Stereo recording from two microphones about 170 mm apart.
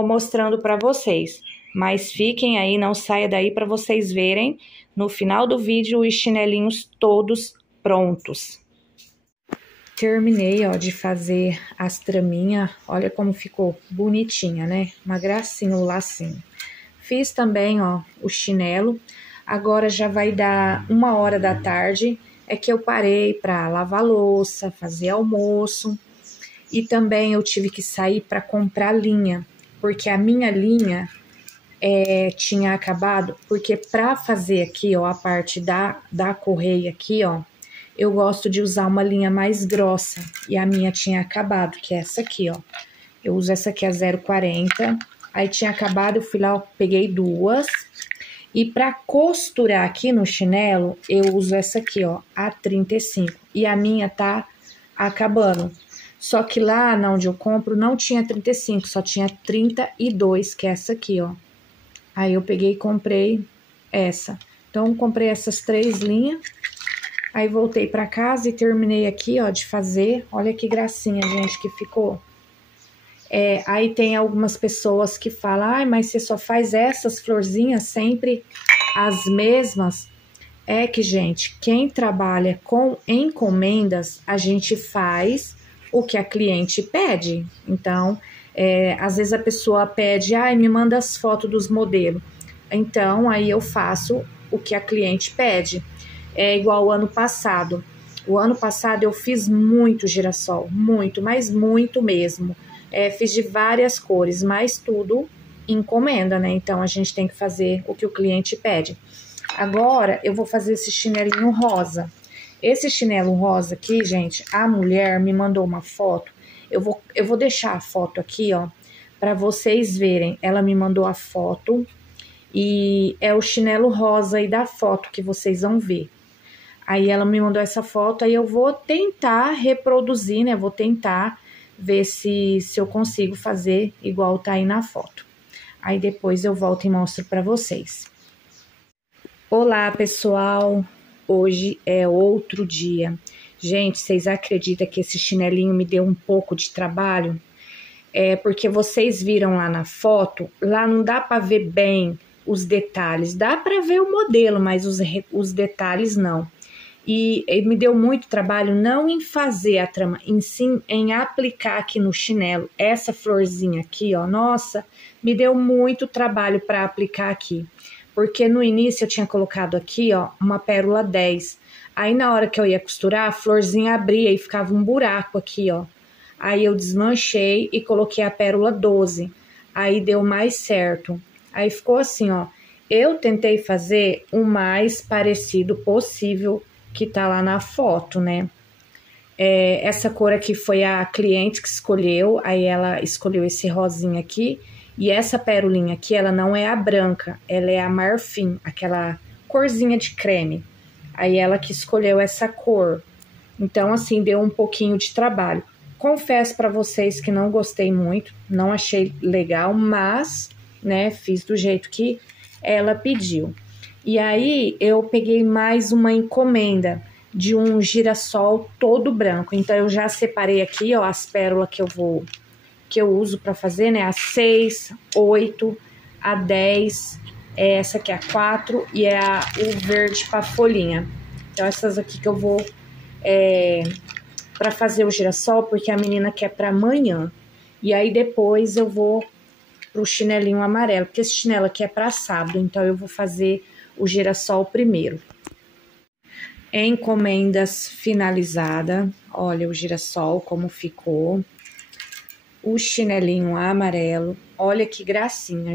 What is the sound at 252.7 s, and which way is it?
A woman's voice, 5° left (ahead or behind).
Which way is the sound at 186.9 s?
5° left (ahead or behind).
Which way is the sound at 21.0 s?
5° left (ahead or behind).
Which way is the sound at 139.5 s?
10° left (ahead or behind).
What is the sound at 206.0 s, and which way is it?
Speech, 5° left (ahead or behind).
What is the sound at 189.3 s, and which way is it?
Speech, 5° left (ahead or behind).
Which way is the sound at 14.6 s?
10° left (ahead or behind).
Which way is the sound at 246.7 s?
5° left (ahead or behind).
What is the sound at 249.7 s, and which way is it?
Speech, 10° left (ahead or behind).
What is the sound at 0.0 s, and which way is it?
Speech, 5° left (ahead or behind).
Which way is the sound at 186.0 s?
5° left (ahead or behind).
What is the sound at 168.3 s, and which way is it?
Speech, 5° left (ahead or behind).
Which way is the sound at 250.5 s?
30° left (ahead or behind).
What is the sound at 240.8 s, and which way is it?
A woman's voice, 5° left (ahead or behind).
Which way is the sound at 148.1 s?
5° left (ahead or behind).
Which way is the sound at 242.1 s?
25° left (ahead or behind).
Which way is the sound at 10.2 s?
5° left (ahead or behind).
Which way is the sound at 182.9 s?
10° left (ahead or behind).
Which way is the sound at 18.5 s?
5° left (ahead or behind).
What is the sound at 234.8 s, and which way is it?
A woman's voice, 5° left (ahead or behind).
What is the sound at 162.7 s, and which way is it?
Speech, 10° left (ahead or behind).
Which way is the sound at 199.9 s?
5° left (ahead or behind).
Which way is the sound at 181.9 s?
25° left (ahead or behind).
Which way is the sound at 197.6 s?
5° left (ahead or behind).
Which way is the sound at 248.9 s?
25° left (ahead or behind).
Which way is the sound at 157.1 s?
5° left (ahead or behind).